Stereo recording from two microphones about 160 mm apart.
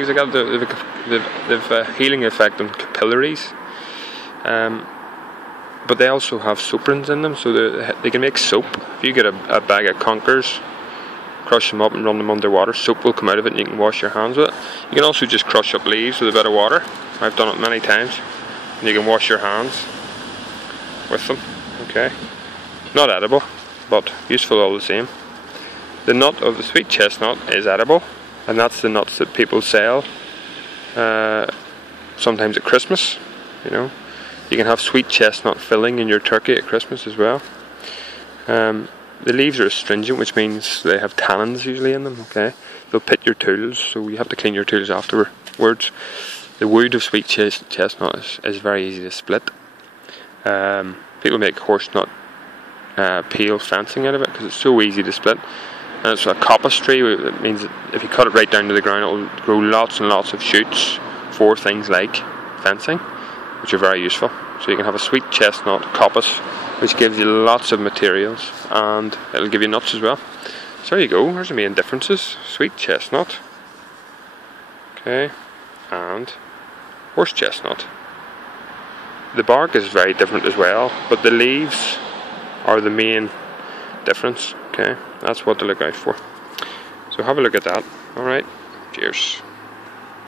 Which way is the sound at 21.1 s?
5° left (ahead or behind).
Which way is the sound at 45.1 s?
10° left (ahead or behind).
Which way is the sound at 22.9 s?
10° left (ahead or behind).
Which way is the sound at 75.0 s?
10° left (ahead or behind).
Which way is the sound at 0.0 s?
5° left (ahead or behind).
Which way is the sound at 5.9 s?
10° left (ahead or behind).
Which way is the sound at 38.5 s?
10° left (ahead or behind).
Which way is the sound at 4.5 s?
5° left (ahead or behind).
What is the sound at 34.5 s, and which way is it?
Speech, 5° left (ahead or behind).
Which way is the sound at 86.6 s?
5° left (ahead or behind).